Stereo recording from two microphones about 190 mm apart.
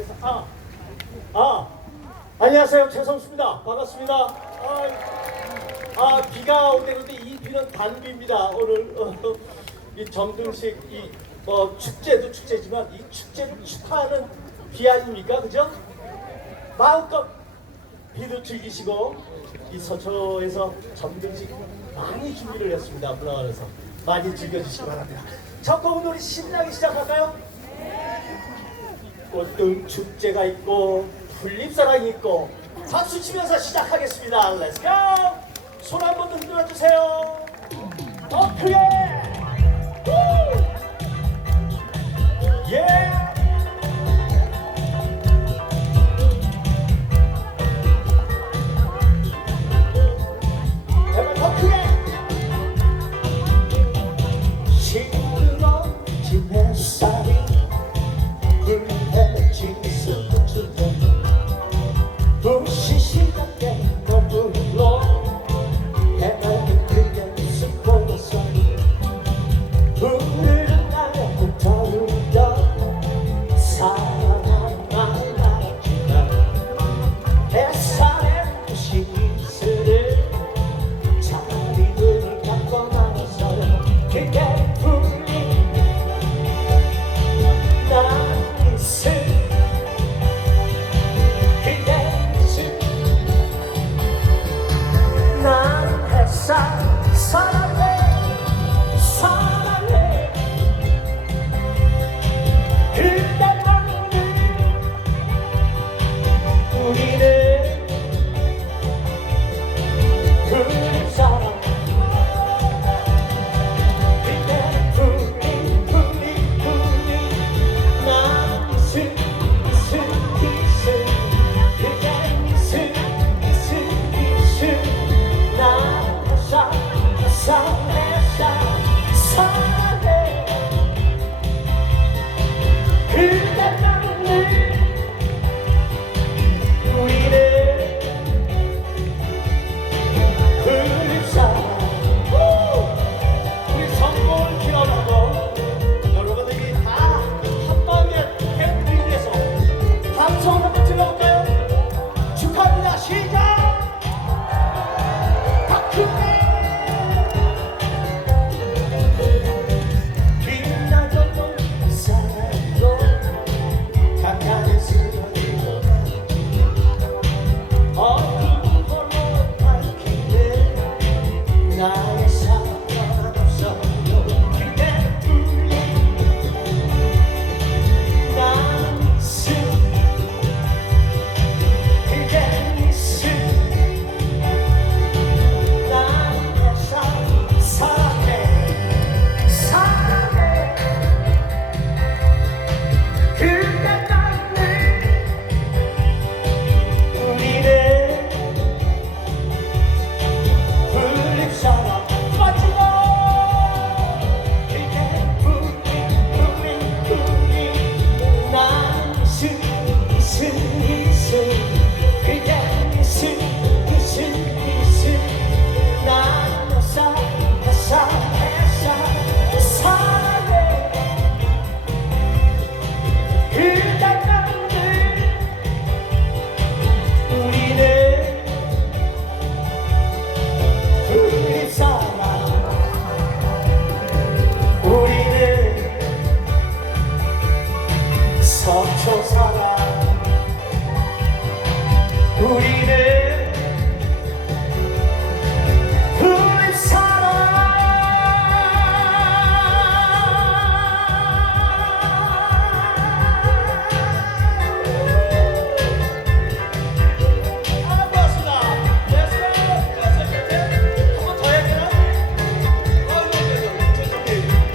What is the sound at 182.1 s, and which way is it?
Music, 40° left (ahead or behind).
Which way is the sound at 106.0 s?
35° left (ahead or behind).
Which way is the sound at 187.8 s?
35° left (ahead or behind).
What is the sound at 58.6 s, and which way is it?
Music, 35° left (ahead or behind).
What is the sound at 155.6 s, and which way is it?
Music, 40° left (ahead or behind).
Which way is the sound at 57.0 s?
35° left (ahead or behind).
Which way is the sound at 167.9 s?
35° left (ahead or behind).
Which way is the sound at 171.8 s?
35° left (ahead or behind).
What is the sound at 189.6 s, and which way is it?
Music, 50° left (ahead or behind).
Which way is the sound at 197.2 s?
35° left (ahead or behind).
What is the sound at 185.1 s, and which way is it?
Music, 35° left (ahead or behind).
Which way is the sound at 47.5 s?
35° left (ahead or behind).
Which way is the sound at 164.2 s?
40° left (ahead or behind).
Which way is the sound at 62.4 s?
35° left (ahead or behind).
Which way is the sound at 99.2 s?
35° left (ahead or behind).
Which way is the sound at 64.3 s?
35° left (ahead or behind).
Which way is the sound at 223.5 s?
35° left (ahead or behind).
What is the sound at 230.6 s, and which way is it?
Music, 35° left (ahead or behind).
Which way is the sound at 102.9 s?
40° left (ahead or behind).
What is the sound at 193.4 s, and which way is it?
Music, 60° left (ahead or behind).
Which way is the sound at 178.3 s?
35° left (ahead or behind).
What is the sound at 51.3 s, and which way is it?
Music, 35° left (ahead or behind).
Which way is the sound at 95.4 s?
15° left (ahead or behind).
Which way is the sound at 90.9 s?
35° left (ahead or behind).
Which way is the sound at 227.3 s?
35° left (ahead or behind).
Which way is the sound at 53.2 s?
35° left (ahead or behind).